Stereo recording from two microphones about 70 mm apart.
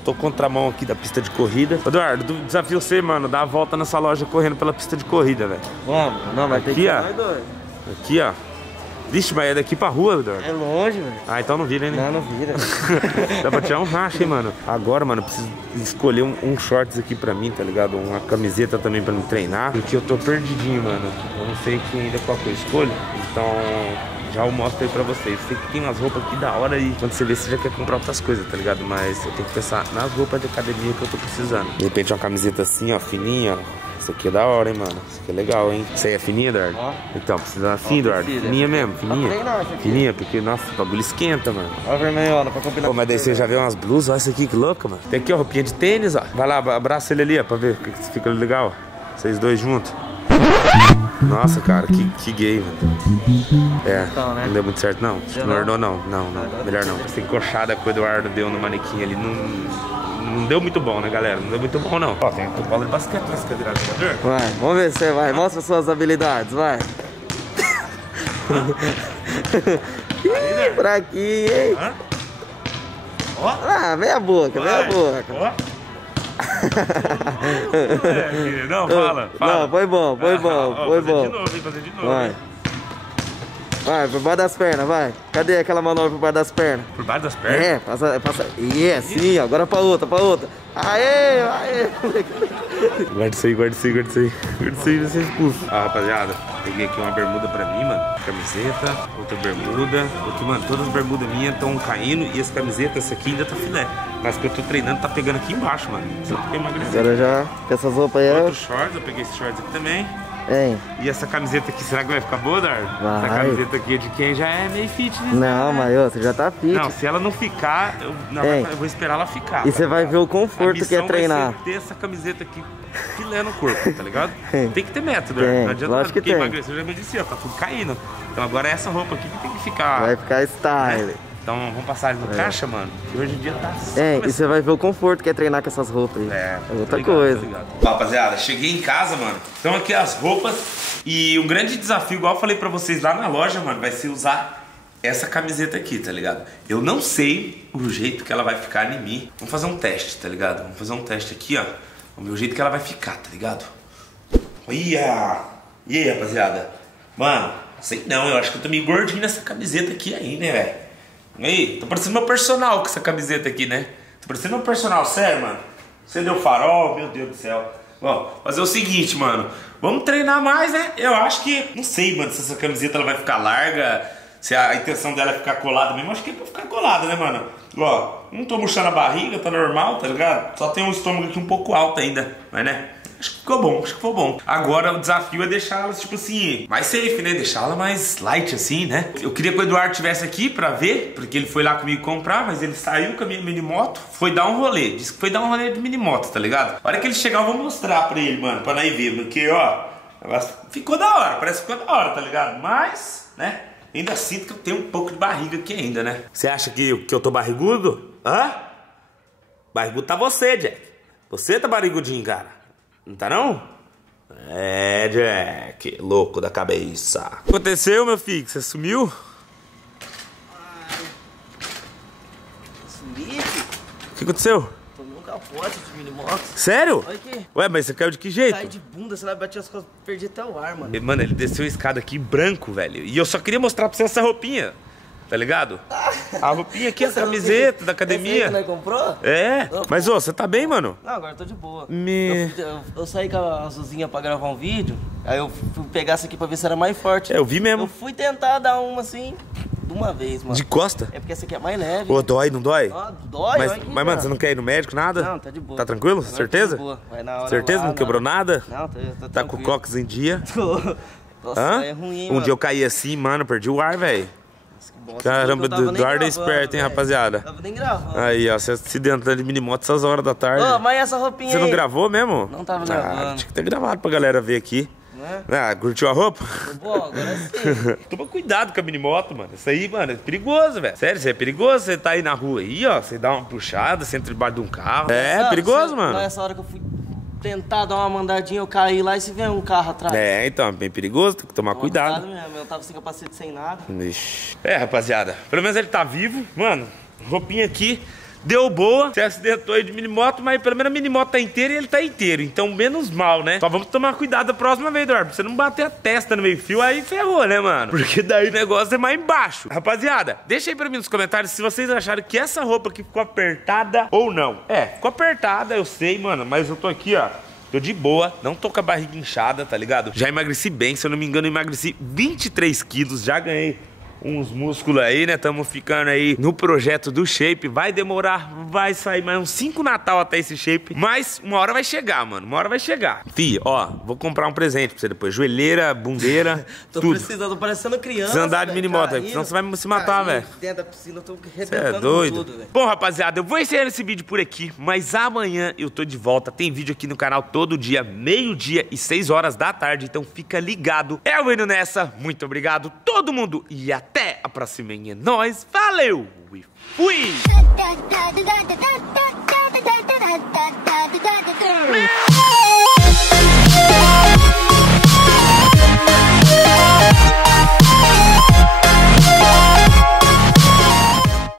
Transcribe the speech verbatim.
Tô contramão aqui da pista de corrida. Eduardo, desafio você, mano, dar a volta nessa loja correndo pela pista de corrida, velho. Vamos, não, mas tem que ir mais dois. Aqui, ó. Vixe, mas é daqui pra rua, Eduardo? É longe, velho. Ah, então não vira, né? Não, não vira. Dá pra tirar um racha, hein, mano. Agora, mano, eu preciso escolher um, um shorts aqui pra mim, tá ligado? Uma camiseta também pra me treinar. Porque eu tô perdidinho, mano. Eu não sei que ainda qual que eu escolho. Então... já eu mostro aí pra vocês. Sei que tem umas roupas aqui da hora e quando você vê, você já quer comprar outras coisas, tá ligado? Mas eu tenho que pensar nas roupas de academia que eu tô precisando. De repente uma camiseta assim, ó, fininha, ó. Isso aqui é da hora, hein, mano. Isso aqui é legal, hein? Isso aí é fininha, Eduardo? Ó. Então, precisa assim, Eduardo. Precisa. Fininha mesmo, fininha. Treinar, fininha, porque, nossa, o bagulho esquenta, mano. Ó a vermelhona pra combinar. Pô, mas daí você já vê umas blusas, olha isso aqui, que louca, mano. Tem aqui, ó, roupinha de tênis, ó. Vai lá, abraça ele ali, ó, pra ver que fica legal. Vocês dois juntos. Nossa, cara, que, que gay, velho. É, então, né? Não deu muito certo, não. Não, não ornou, não. Não, não. Melhor não. Essa encoxada que o Eduardo deu no manequim ali não... Não deu muito bom, né, galera? Não deu muito bom, não. Ó, tem a bola de basquete nesse cadeirado de jogador. Vai, vamos ver se você vai. Mostra suas habilidades, vai. Ih, por aqui, hein? Hã? Ó. Ah, meia boca, vai. meia boca. Ó. Não, fala, fala. Não, foi bom, foi bom, ah, foi bom. De novo, tem que fazer de novo. Vai. Vai, por baixo das pernas, vai. Cadê aquela manobra por baixo das pernas? Por baixo das pernas? É, passa, passa. Yes, sim, agora pra outra, pra outra. Aê, aê. Guarda isso aí, guarda isso aí, guarda isso aí. Guarda isso aí, vai ser expulso. Ah, rapaziada, peguei aqui uma bermuda pra mim, mano. Camiseta, outra bermuda. Porque, mano, todas as bermudas minhas estão caindo e as camisetas, essa aqui ainda tá filé. Mas que eu tô treinando tá pegando aqui embaixo, mano. Só porque emagrecer. Agora já, com essas roupas aí. Outros shorts, eu peguei esses shorts aqui também. É. E essa camiseta aqui, será que vai ficar boa, Dardo? Vai. Essa camiseta aqui é de quem já é meio fitness. Não, né? Mas você já tá fit. Não, se ela não ficar, eu, não, eu vou esperar ela ficar. E você tá vai ver o conforto que é treinar. Vai ser ter essa camiseta aqui filé no corpo, tá ligado? Tem que ter método, Dardo. Não adianta nada, porque emagrecer, eu já me disse, ó, tá tudo caindo. Então agora é essa roupa aqui que tem que ficar. Vai ficar style. Né? Então vamos passar no é. caixa, mano. Que hoje em dia tá assim. É, e você vai ver o conforto que é treinar com essas roupas aí. É, é outra ligado, coisa. Rapaziada, cheguei em casa, mano. Então aqui as roupas. E um grande desafio, igual eu falei pra vocês lá na loja, mano, vai ser usar essa camiseta aqui, tá ligado? Eu não sei o jeito que ela vai ficar em mim. Vamos fazer um teste, tá ligado? Vamos fazer um teste aqui, ó. Vamos ver o jeito que ela vai ficar, tá ligado? Olha! E aí, rapaziada? Mano, sei não, eu acho que eu tô meio gordinho nessa camiseta aqui aí, né, velho? Aí, tô parecendo meu personal com essa camiseta aqui, né? Tô parecendo meu personal, sério, mano. Você deu farol, meu Deus do céu. Bom, fazer o seguinte, mano. Vamos treinar mais, né? Eu acho que... Não sei, mano, se essa camiseta ela vai ficar larga. Se a intenção dela é ficar colada mesmo. Acho que é pra ficar colada, né, mano? Ó, não tô murchando a barriga, tá normal, tá ligado? Só tem um estômago aqui um pouco alto ainda, mas né? Acho que ficou bom, acho que ficou bom. Agora o desafio é deixar ela, tipo assim, mais safe, né? Deixar ela mais light assim, né? Eu queria que o Eduardo estivesse aqui pra ver, porque ele foi lá comigo comprar, mas ele saiu com a minha minimoto, foi dar um rolê. Disse que foi dar um rolê de minimoto, tá ligado? A hora que ele chegar eu vou mostrar pra ele, mano, pra nós ver. Porque, ó, Ficou da hora, parece que ficou da hora, tá ligado? Mas, né, ainda sinto que eu tenho um pouco de barriga aqui ainda, né? Você acha que, que eu tô barrigudo? Hã? Barrigudo tá você, Jack. Você tá barrigudinho, cara. Não tá não? É, Jack, louco da cabeça. O que aconteceu, meu filho? Você sumiu? Ai. Sumi, filho? O que aconteceu? Tomei um capote de minimoto. Sério? Olha aqui. Ué, mas você caiu de que jeito? Caiu de bunda, sei lá, bati as costas, perdi até o ar, mano. Mano, ele desceu a escada aqui branco, velho. E eu só queria mostrar pra você essa roupinha. Tá ligado? A roupinha aqui, a camiseta da academia. Você comprou? É. Mas, ô, você tá bem, mano? Não, agora eu tô de boa. Me... Eu, eu, eu saí com a Azulzinha pra gravar um vídeo. Aí eu fui pegar essa aqui pra ver se era mais forte. É, eu vi mesmo. Eu fui tentar dar uma assim, de uma vez, mano. De costa? É porque essa aqui é mais leve. Ô, dói, não dói? Ah, dói, Mas, aqui, mas mano, você não quer ir no médico, nada? Não, tá de boa. Tá tranquilo? Agora Certeza? Tá de boa. Vai na hora Certeza? Lá, não quebrou não. nada? Não, tá, tá Tá com o cox em dia? Tô. Nossa, Hã? é ruim, hein, Um mano. dia eu caí assim, mano, perdi o ar, velho. Caramba, o Eduardo é esperto, hein, véio. rapaziada? Tava nem gravando. Aí, ó, você acidentando de minimoto essas horas da tarde. Ô, mas essa roupinha Você aí? não gravou mesmo? Não tava gravando. Ah, tinha que ter gravado pra galera ver aqui. Não é? Ah, curtiu a roupa? Bom, agora sim. Toma cuidado com a minimoto, mano. Isso aí, mano, é perigoso, velho. Sério, isso é perigoso. Você tá aí na rua aí, ó, você dá uma puxada, você entra debaixo de um carro. É, não, perigoso, você, mano. Nessa hora que eu fui tentar dar uma mandadinha, eu caí lá e se vê um carro atrás. É, então, é bem perigoso, tem que tomar Toma cuidado. cuidado mesmo. Eu tava sem capacete, sem nada. Ixi. É, rapaziada, pelo menos ele tá vivo. Mano, roupinha aqui deu boa. Você acidentou aí de minimoto, mas pelo menos a minimoto tá inteira e ele tá inteiro. Então, menos mal, né? Só vamos tomar cuidado da próxima vez, Eduardo, pra você não bater a testa no meio-fio, aí ferrou, né, mano? Porque daí o negócio é mais embaixo. Rapaziada, deixa aí pra mim nos comentários se vocês acharam que essa roupa aqui ficou apertada ou não. É, ficou apertada, eu sei, mano, mas eu tô aqui, ó. Tô de boa, não tô com a barriga inchada, tá ligado? Já emagreci bem, se eu não me engano, eu emagreci vinte e três quilos, já ganhei uns músculos aí, né? Tamo ficando aí no projeto do shape. Vai demorar, vai sair mais uns cinco Natal até esse shape. Mas uma hora vai chegar, mano. Uma hora vai chegar. Fih, ó, vou comprar um presente pra você depois. Joelheira, bundeira, Tô tudo. precisando, parecendo criança. Precisa andar de minimoto, senão você vai se matar, velho. Dentro da piscina eu tô arrebentando é doido. tudo, velho. Bom, rapaziada, eu vou encerrar esse vídeo por aqui. Mas amanhã eu tô de volta. Tem vídeo aqui no canal todo dia, meio-dia e seis horas da tarde. Então fica ligado. É o Indo Nessa. Muito obrigado, todo mundo. E até Até a próxima, é nóis, valeu e fui!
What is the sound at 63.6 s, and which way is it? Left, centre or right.
Speech, centre.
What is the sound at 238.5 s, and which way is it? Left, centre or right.
Speech, right.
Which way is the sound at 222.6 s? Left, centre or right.
Centre.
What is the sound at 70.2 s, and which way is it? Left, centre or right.
Speech, centre.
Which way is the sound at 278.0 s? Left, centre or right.
Centre.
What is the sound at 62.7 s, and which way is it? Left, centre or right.
Speech, centre.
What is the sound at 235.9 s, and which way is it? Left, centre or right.
Speech, right.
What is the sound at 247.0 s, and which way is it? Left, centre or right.
Speech, centre.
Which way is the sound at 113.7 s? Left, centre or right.
Left.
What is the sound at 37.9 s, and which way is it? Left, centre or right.
Speech, right.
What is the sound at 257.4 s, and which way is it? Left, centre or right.
Speech, centre.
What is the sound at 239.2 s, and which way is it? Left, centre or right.
A man's voice, centre.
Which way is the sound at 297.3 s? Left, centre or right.
Right.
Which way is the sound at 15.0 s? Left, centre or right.
Centre.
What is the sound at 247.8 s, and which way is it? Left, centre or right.
A man's voice, centre.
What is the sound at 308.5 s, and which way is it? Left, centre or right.
Speech, centre.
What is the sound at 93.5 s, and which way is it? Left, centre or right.
Speech, centre.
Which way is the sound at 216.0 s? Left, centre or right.
Centre.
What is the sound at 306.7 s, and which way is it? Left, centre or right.
Speech, centre.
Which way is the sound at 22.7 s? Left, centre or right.
Centre.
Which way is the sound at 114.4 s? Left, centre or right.
Left.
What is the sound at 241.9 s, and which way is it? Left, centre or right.
Speech, centre.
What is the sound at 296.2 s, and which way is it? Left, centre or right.
A man's voice, right.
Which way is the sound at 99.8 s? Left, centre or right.
Centre.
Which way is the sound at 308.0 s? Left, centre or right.
Centre.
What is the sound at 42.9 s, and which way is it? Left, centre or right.
Speech, right.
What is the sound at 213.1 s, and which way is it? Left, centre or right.
Speech, left.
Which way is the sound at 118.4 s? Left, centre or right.
Centre.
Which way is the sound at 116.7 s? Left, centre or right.
Centre.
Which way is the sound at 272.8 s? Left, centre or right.
Centre.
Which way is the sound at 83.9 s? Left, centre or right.
Centre.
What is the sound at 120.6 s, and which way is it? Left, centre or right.
Speech, centre.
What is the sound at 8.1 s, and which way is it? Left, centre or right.
Speech, centre.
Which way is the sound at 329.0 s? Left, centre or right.
Centre.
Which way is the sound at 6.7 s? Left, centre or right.
Right.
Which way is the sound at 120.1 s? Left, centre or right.
Left.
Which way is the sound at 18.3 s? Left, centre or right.
Centre.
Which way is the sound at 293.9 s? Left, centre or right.
Left.